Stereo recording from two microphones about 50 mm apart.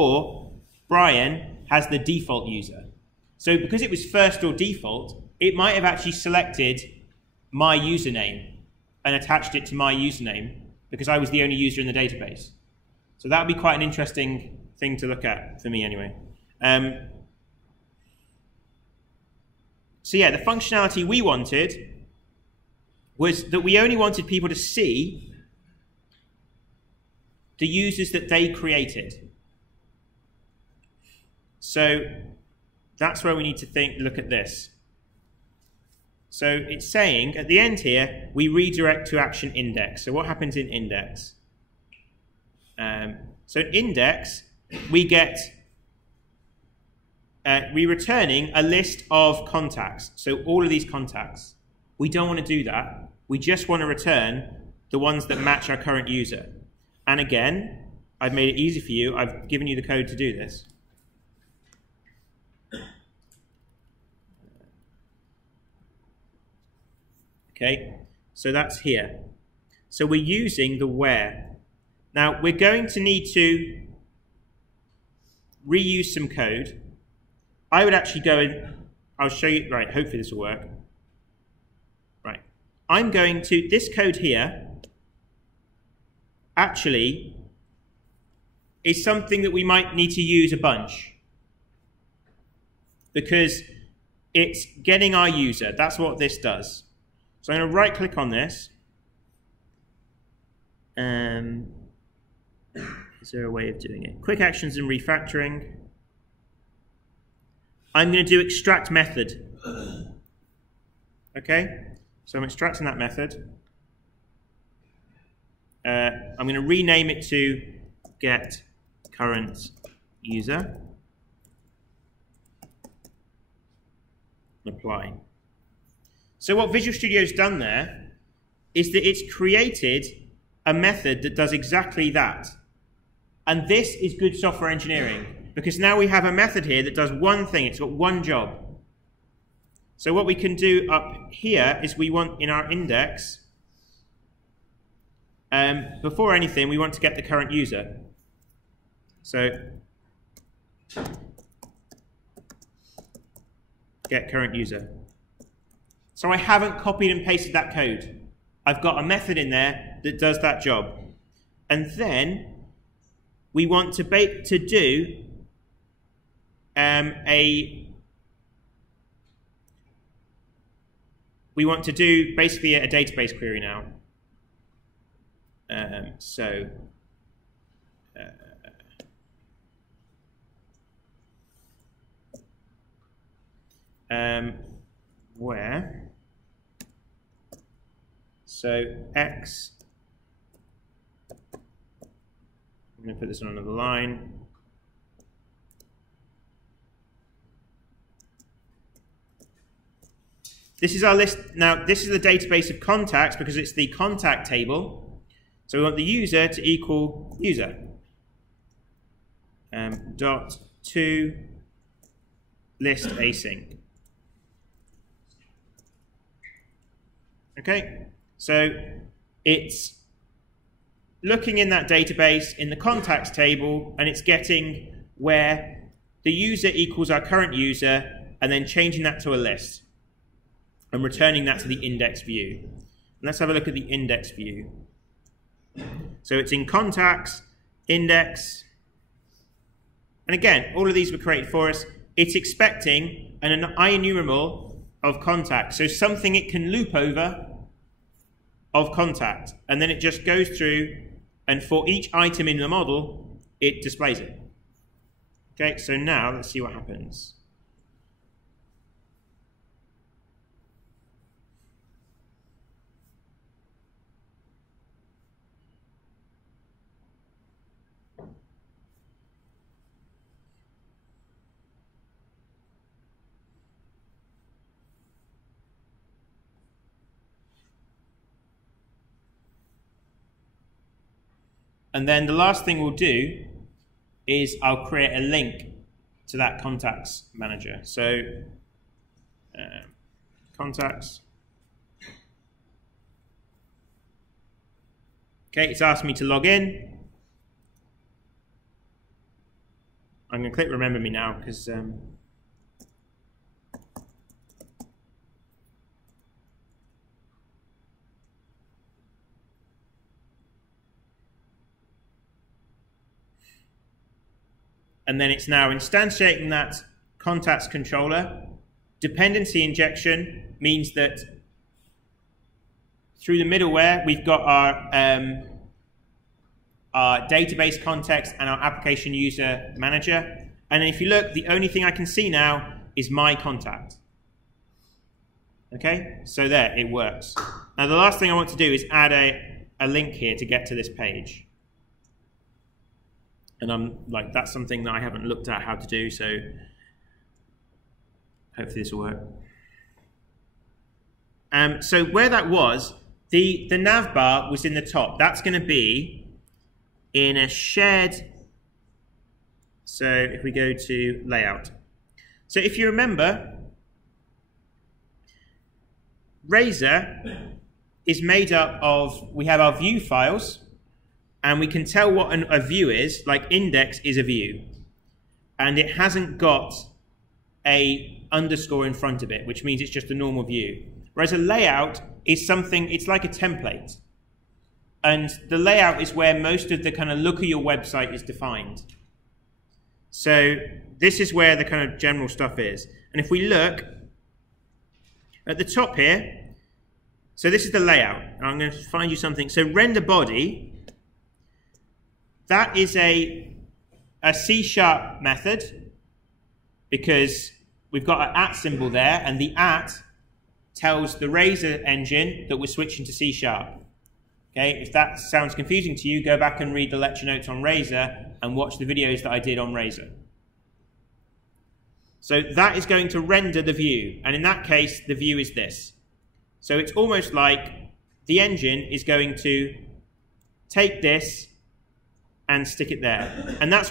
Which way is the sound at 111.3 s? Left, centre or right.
Right.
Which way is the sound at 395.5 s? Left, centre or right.
Right.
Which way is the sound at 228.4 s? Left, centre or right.
Right.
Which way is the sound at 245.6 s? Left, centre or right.
Right.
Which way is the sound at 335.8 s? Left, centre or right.
Right.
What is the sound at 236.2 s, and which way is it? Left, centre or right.
A man's voice, right.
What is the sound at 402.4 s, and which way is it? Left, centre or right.
A man's voice, right.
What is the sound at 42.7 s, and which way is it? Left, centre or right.
A man's voice, right.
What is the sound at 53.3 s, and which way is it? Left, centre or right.
Speech, right.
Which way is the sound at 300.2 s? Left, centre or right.
Right.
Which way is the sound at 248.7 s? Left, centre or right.
Right.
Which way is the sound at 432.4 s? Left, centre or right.
Right.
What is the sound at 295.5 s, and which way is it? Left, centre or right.
A man's voice, right.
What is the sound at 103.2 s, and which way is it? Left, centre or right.
Speech, right.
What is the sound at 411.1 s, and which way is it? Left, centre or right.
A man's voice, right.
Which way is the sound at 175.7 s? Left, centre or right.
Right.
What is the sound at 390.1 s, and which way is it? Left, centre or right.
A man's voice, right.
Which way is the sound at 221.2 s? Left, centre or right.
Right.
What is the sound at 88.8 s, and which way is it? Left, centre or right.
A man's voice, right.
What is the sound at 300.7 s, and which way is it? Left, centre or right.
Speech, right.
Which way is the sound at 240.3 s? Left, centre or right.
Right.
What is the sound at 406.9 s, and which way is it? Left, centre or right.
A man's voice, right.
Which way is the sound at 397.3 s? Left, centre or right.
Right.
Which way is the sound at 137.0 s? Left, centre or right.
Right.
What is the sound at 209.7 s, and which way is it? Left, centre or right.
Speech, right.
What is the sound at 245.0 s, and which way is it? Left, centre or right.
A man's voice, right.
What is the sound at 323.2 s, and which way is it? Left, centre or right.
A man's voice, right.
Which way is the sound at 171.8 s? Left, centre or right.
Right.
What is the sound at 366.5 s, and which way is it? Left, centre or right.
A man's voice, right.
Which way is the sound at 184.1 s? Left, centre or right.
Right.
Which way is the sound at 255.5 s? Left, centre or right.
Right.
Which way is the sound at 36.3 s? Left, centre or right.
Right.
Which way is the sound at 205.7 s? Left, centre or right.
Right.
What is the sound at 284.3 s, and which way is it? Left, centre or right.
A man's voice, right.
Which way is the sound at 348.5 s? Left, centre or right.
Right.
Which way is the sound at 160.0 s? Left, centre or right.
Right.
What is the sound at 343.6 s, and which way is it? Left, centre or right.
Speech, right.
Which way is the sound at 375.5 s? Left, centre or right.
Right.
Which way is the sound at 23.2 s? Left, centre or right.
Right.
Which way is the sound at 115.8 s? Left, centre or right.
Right.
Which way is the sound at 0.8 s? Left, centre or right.
Right.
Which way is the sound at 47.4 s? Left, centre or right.
Right.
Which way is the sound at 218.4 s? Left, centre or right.
Right.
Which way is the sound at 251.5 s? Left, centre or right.
Right.